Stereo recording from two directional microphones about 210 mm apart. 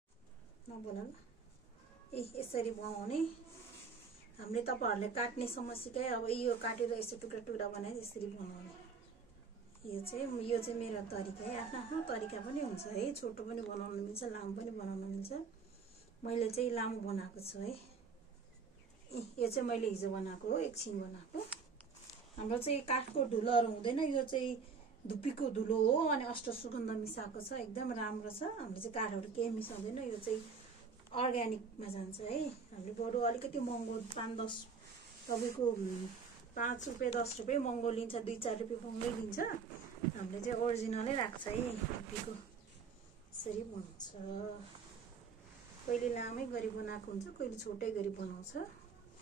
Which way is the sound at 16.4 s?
30° left (ahead or behind).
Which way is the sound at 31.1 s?
25° left (ahead or behind).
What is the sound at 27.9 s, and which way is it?
A woman's voice, 25° left (ahead or behind).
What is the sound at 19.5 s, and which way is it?
A woman's voice, 30° left (ahead or behind).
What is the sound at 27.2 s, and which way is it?
A woman's voice, 45° left (ahead or behind).